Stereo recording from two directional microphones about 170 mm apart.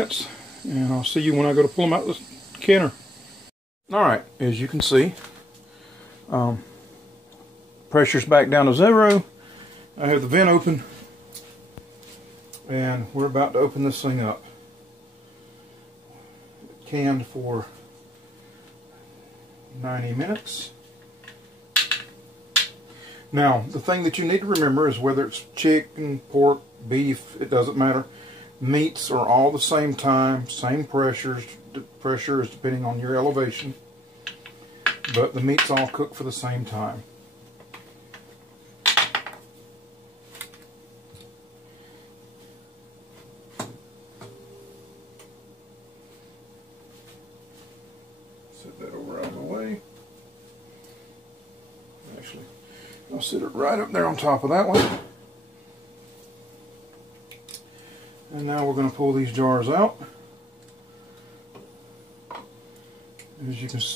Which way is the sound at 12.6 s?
35° right (ahead or behind).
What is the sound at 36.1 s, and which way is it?
Speech, 20° right (ahead or behind).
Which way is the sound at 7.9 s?
15° left (ahead or behind).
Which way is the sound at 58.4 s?
30° right (ahead or behind).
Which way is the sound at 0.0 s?
Centre (ahead or behind).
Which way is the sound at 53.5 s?
10° right (ahead or behind).